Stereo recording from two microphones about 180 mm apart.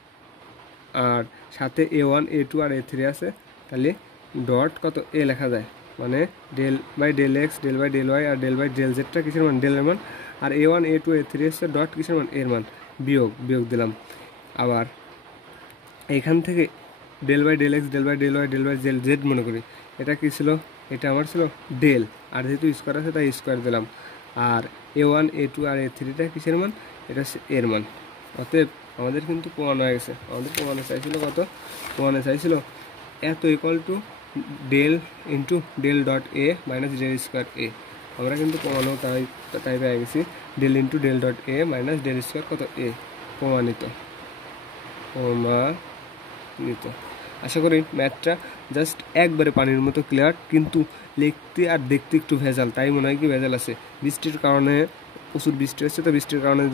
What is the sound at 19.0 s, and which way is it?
Speech, 65° left (ahead or behind).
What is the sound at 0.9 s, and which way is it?
Speech, 80° left.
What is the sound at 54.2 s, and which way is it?
Speech, 80° left.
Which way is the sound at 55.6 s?
90° left.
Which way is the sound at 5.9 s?
70° left (ahead or behind).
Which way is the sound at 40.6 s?
75° left (ahead or behind).